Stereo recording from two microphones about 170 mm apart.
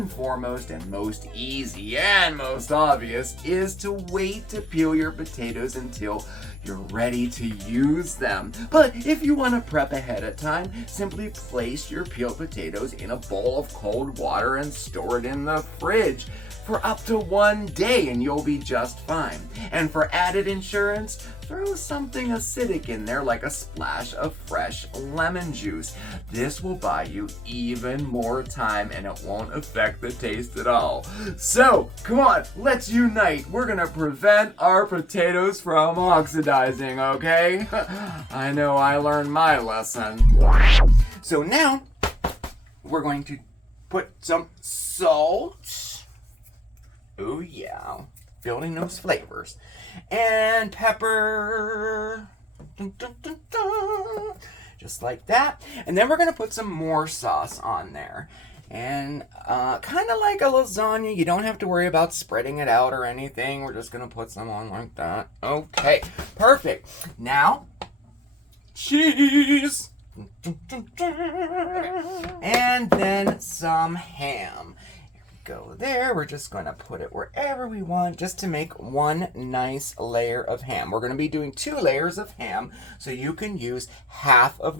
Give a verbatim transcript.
foremost and most easy and most obvious is to wait to peel your potatoes until you're ready to use them. But if you want to prep ahead of time, simply place your peeled potatoes in a bowl of cold water and store it in the fridge for up to one day and you'll be just fine. And for added insurance, throw something acidic in there like a splash of fresh lemon juice. This will buy you even more time and it won't affect the taste at all. So, come on, let's unite. We're gonna prevent our potatoes from oxidizing, okay? I know I learned my lesson. So now, we're going to put some salt. Oh yeah, building those flavors. And pepper. Dun, dun, dun, dun. Just like that. And then we're going to put some more sauce on there. And uh, kind of like a lasagna, you don't have to worry about spreading it out or anything. We're just going to put some on like that. Okay, perfect. Now, cheese. Dun, dun, dun, dun. And then some ham. Go there. We're just going to put it wherever we want just to make one nice layer of ham. We're going to be doing two layers of ham, so you can use half of the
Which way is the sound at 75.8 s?
35° left (ahead or behind).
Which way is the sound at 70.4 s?
45° left (ahead or behind).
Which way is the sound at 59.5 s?
35° left (ahead or behind).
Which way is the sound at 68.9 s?
15° left (ahead or behind).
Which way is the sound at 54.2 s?
25° left (ahead or behind).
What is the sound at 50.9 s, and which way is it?
Speech, 35° left (ahead or behind).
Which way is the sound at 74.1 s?
40° left (ahead or behind).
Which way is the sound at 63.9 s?
50° left (ahead or behind).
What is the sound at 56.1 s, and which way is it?
Speech, 20° left (ahead or behind).